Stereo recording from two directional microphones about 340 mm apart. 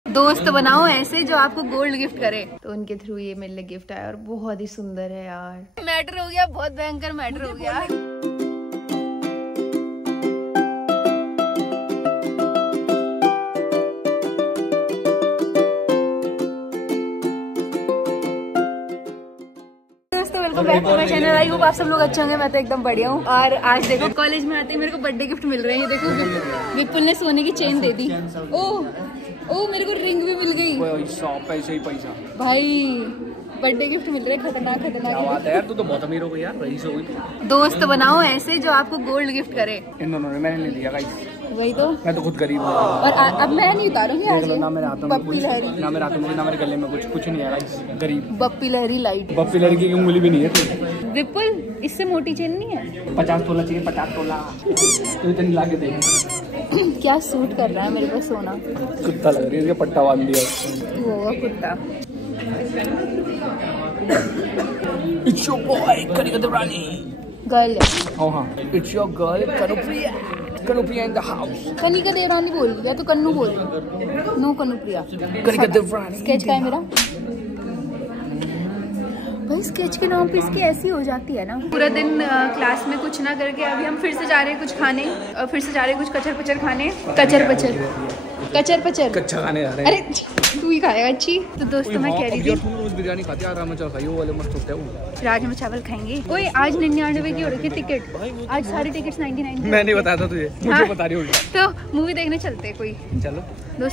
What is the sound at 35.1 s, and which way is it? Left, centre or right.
A woman's voice, centre.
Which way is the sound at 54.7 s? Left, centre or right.
Centre.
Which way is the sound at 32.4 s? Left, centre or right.
Centre.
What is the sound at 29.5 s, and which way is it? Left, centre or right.
A woman's voice, centre.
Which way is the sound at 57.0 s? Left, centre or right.
Centre.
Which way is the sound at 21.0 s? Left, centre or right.
Centre.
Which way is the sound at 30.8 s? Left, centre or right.
Centre.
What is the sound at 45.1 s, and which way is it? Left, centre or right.
A woman's voice, centre.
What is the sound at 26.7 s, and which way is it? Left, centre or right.
A woman's voice, centre.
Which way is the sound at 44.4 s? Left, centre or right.
Centre.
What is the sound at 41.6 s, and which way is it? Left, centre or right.
A woman's voice, centre.